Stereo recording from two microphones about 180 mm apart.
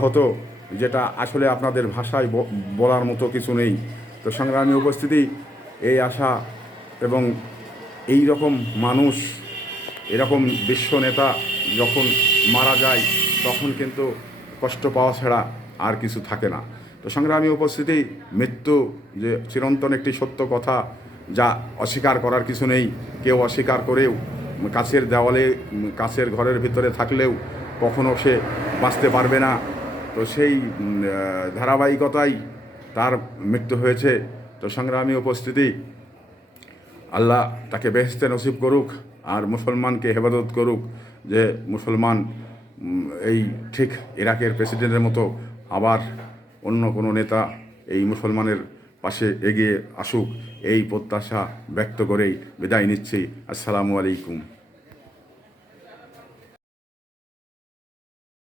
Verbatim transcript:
হতো, যেটা আসলে আপনাদের ভাষায় বলার মতো কিছু নেই। তো সংগ্রামী উপস্থিতি, এই আশা এবং এই রকম মানুষ, এরকম বিশ্ব নেতা যখন মারা যায় তখন কিন্তু কষ্ট পাওয়া ছাড়া আর কিছু থাকে না। তো সংগ্রামী উপস্থিতি, মৃত্যু যে চিরন্তন একটি সত্য কথা, যা অস্বীকার করার কিছু নেই। কেউ অস্বীকার করেও কাছের দেওয়ালে, কাছের ঘরের ভিতরে থাকলেও কখনো সে বাঁচতে পারবে না। তো সেই ধারাবাহিকতাই তার মৃত্যু হয়েছে। তো সংগ্রামী উপস্থিতি, আল্লাহ তাকে বেহেশতে নসিব করুক আর মুসলমানকে হেফাজত করুক, যে মুসলমান এই ঠিক ইরাকের প্রেসিডেন্টের মতো আবার অন্য কোনো নেতা এই মুসলমানের পাশে এগিয়ে আসুক, এই প্রত্যাশা ব্যক্ত করেই বিদায় নিচ্ছি। আসসালামু আলাইকুম।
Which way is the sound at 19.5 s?
20° left (ahead or behind).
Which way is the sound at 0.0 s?
10° left (ahead or behind).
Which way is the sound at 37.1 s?
25° left (ahead or behind).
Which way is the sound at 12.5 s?
10° left (ahead or behind).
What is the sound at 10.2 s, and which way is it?
A man's voice, 15° left (ahead or behind).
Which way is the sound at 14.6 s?
25° left (ahead or behind).